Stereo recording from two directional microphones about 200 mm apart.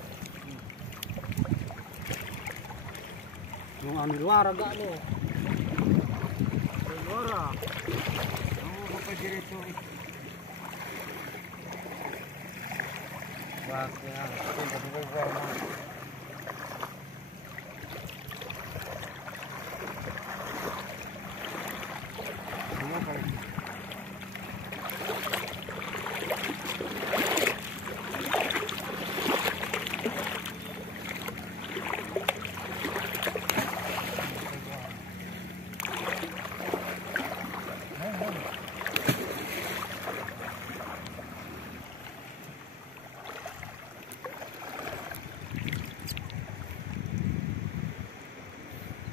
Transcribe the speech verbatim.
Yung ano luar agak lo. Luar. Kamu apa direto? Wah, ya, kita juga warna. Semua kali.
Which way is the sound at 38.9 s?
55° right (ahead or behind).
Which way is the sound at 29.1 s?
20° right (ahead or behind).